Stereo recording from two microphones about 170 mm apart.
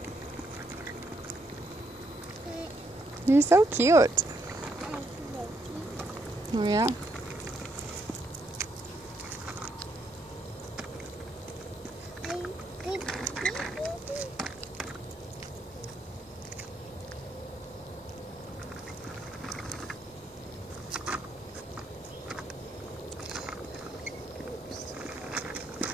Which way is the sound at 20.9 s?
5° right (ahead or behind).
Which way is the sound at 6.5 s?
25° right (ahead or behind).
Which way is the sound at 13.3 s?
Centre (ahead or behind).